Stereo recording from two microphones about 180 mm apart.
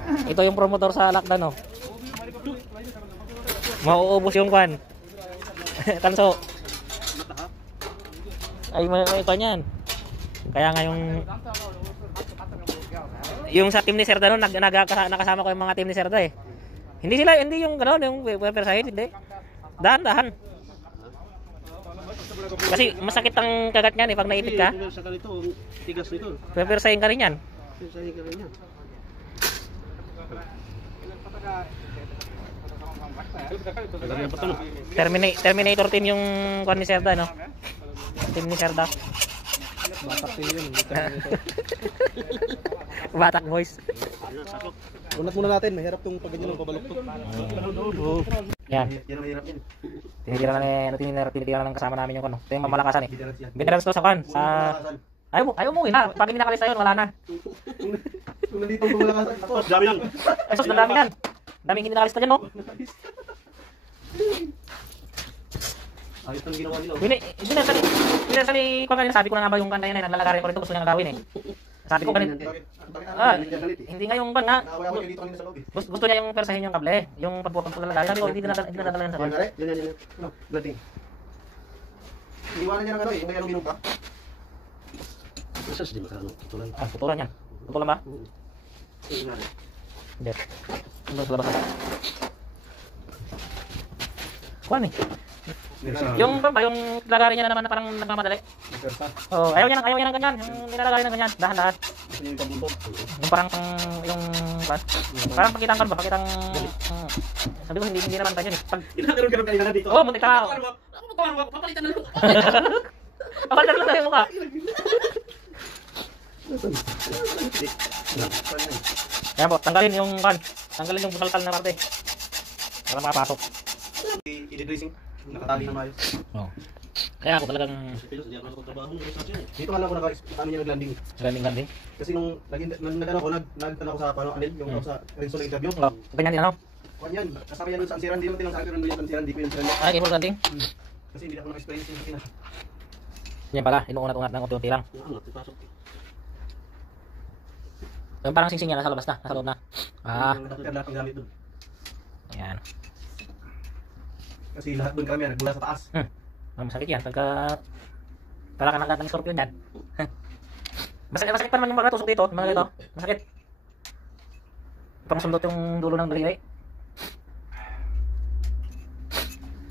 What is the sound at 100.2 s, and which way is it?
Speech, 10° right (ahead or behind).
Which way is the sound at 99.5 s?
20° left (ahead or behind).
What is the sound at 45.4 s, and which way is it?
Speech, 45° left (ahead or behind).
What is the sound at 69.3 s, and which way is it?
Speech, 15° right (ahead or behind).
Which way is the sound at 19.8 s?
55° left (ahead or behind).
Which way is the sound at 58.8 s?
15° left (ahead or behind).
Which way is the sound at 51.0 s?
20° right (ahead or behind).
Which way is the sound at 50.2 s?
10° left (ahead or behind).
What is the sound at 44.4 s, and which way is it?
Speech, centre (ahead or behind).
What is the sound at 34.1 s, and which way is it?
Speech, 5° left (ahead or behind).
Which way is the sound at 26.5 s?
50° left (ahead or behind).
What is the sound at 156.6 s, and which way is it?
Speech, 20° right (ahead or behind).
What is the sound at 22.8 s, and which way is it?
Speech, 45° left (ahead or behind).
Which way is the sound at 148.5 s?
25° left (ahead or behind).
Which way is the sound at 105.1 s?
20° left (ahead or behind).